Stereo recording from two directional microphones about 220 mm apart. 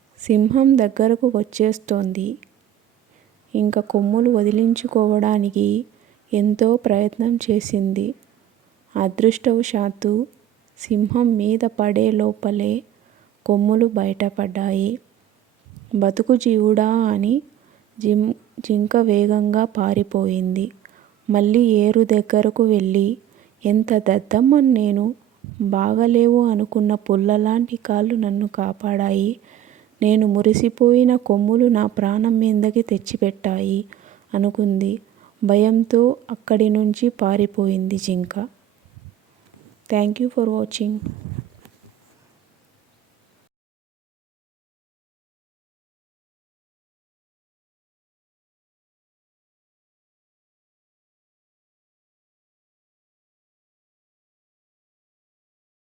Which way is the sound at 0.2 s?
35° right (ahead or behind).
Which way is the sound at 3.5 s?
35° right (ahead or behind).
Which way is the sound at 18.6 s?
35° right (ahead or behind).